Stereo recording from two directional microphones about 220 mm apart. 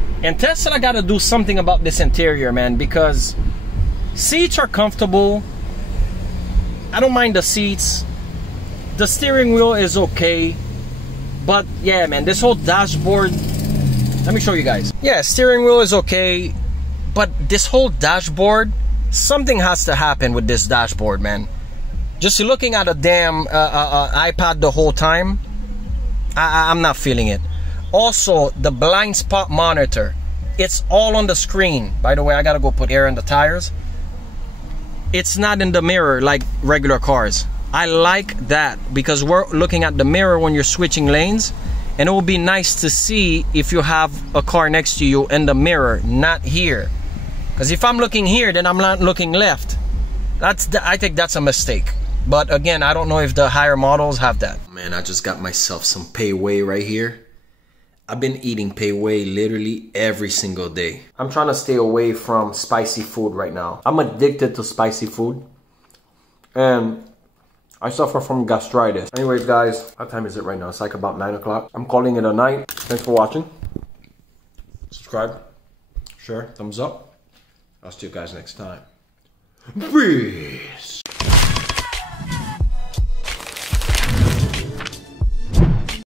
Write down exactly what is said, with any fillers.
And Tesla got to do something about this interior, man, because seats are comfortable. I don't mind the seats. The steering wheel is okay. But yeah, man, this whole dashboard, let me show you guys. Yeah, steering wheel is okay. But this whole dashboard, something has to happen with this dashboard, man. Just looking at a damn uh, uh, uh, iPad the whole time, I, I'm not feeling it. Also, the blind spot monitor, it's all on the screen. By the way, I gotta go put air in the tires. It's not in the mirror like regular cars. I like that because we're looking at the mirror when you're switching lanes, and it will be nice to see if you have a car next to you in the mirror, not here. Because if I'm looking here, then I'm not looking left. That's the, I think that's a mistake. But again, I don't know if the higher models have that. Man, I just got myself some Pei Wei right here. I've been eating Pei Wei literally every single day. I'm trying to stay away from spicy food right now. I'm addicted to spicy food. And I suffer from gastritis. Anyways, guys, what time is it right now? It's like about nine o'clock. I'm calling it a night. Thanks for watching. Subscribe, share, thumbs up. I'll see you guys next time. Peace.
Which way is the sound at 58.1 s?
Centre (ahead or behind).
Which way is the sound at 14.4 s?
5° left (ahead or behind).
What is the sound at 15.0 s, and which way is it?
Speech, 15° left (ahead or behind).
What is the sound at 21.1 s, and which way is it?
Speech, 5° right (ahead or behind).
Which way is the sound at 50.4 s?
5° left (ahead or behind).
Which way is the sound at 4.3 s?
5° left (ahead or behind).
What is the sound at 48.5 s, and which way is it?
Speech, 20° left (ahead or behind).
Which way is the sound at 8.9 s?
10° left (ahead or behind).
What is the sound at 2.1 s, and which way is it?
Speech, 10° left (ahead or behind).